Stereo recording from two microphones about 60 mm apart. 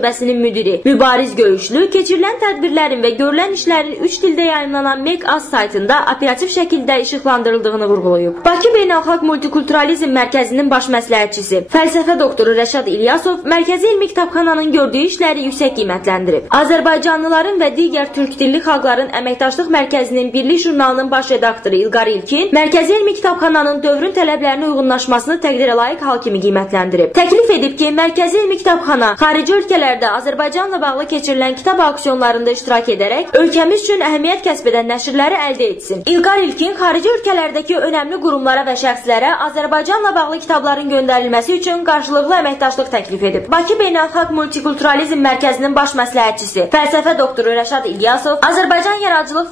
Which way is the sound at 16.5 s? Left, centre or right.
Left.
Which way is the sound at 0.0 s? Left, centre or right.
Left.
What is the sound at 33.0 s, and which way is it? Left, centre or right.
A woman's voice, left.